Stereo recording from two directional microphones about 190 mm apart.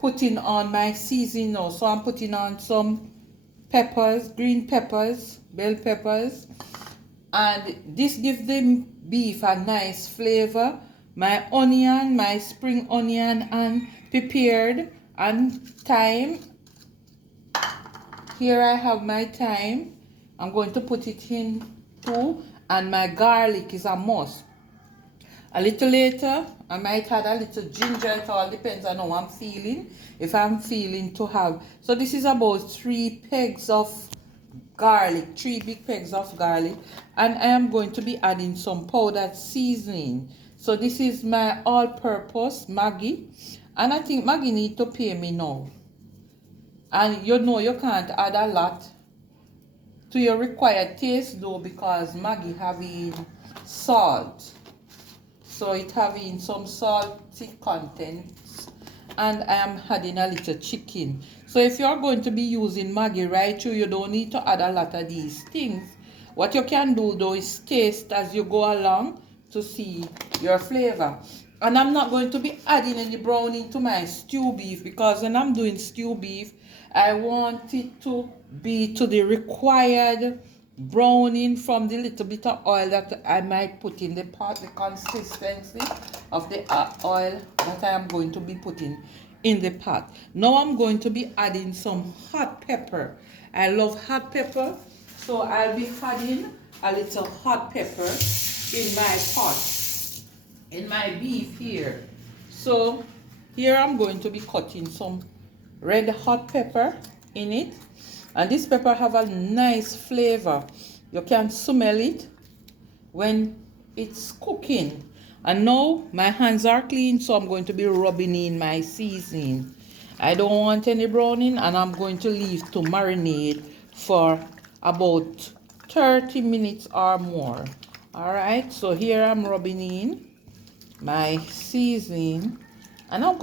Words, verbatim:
putting on my seasoning now. So I'm putting on some peppers, green peppers, bell peppers, and this gives the beef a nice flavor. My onion, my spring onion and prepared, and thyme. Here I have my thyme. I'm going to put it in too, and my garlic is a must. A little later, I might add a little ginger. It all depends on how I'm feeling. If I'm feeling to have. So this is about three pegs of garlic, three big pegs of garlic. And I am going to be adding some powdered seasoning. So this is my all-purpose Maggi. And I think Maggi need to pay me now. And you know you can't add a lot to your required taste though, because Maggi having salt. So it having some salty contents, and I am adding a little chicken. So if you're going to be using Maggi right through, you don't need to add a lot of these things. What you can do though is taste as you go along to see your flavor. And I'm not going to be adding any browning to my stew beef, because when I'm doing stew beef, I want it to be to the required browning from the little bit of oil that I might put in the pot, the consistency of the oil that I am going to be putting in the pot. Now I'm going to be adding some hot pepper. I love hot pepper, so I'll be adding a little hot pepper in my pot, in my beef here. So here I'm going to be cutting some red hot pepper in it. And this pepper have a nice flavor. You can smell it when it's cooking. And now my hands are clean, so I'm going to be rubbing in my seasoning. I don't want any browning, and I'm going to leave to marinate for about thirty minutes or more. All right, so here I'm rubbing in my seasoning, and I'm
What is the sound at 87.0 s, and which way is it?
Speech, 30° right (ahead or behind).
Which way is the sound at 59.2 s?
30° right (ahead or behind).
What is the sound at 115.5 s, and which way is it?
Speech, 35° right (ahead or behind).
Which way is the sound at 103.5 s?
65° right (ahead or behind).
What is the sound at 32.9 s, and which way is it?
Speech, 50° right (ahead or behind).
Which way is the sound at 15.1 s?
50° right (ahead or behind).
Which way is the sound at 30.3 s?
50° right (ahead or behind).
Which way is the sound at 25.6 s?
55° right (ahead or behind).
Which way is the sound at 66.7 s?
30° right (ahead or behind).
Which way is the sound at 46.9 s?
25° right (ahead or behind).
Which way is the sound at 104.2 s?
35° right (ahead or behind).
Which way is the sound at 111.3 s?
40° right (ahead or behind).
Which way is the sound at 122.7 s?
35° right (ahead or behind).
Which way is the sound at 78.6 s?
35° right (ahead or behind).